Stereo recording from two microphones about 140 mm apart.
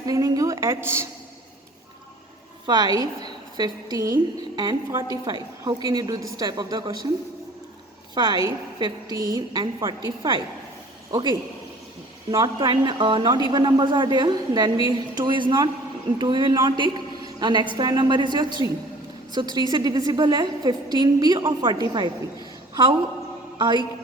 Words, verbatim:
Explaining you H, five, fifteen and forty-five. How can you do this type of the question? five, fifteen and forty-five. Okay, not prime, uh, not even numbers are there. Then we two is not, two we will not take. Now next prime number is your three. So three से divisible है fifteen भी और forty-five भी. How I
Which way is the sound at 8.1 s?
30° right (ahead or behind).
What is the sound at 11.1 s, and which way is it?
A man's voice, 35° right (ahead or behind).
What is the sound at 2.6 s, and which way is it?
A woman's voice, 30° right (ahead or behind).